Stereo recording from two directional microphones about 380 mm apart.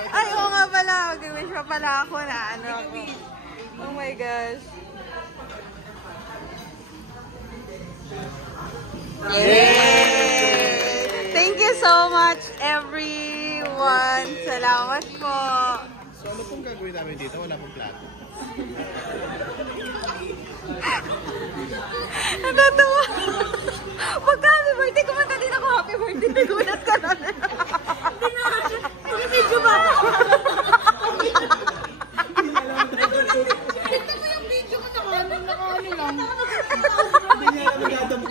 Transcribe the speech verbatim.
Ay, oo nga pala. Mag-wish pa pala ako na ano. Oh my gosh. Yay! Thank you so much, everyone. Salamat po. So, ano pong gagawin namin dito? Wala pong plato. Natatawa. Pagka happy birthday, kumanta din ako happy birthday. Nagulat ka na. Nag-video ba? Ito mo yung video ko na ano lang.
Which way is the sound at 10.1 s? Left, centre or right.
Centre.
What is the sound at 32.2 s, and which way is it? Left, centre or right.
Chuckle, centre.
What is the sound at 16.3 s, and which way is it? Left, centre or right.
Speech, left.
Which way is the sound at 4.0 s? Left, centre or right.
Centre.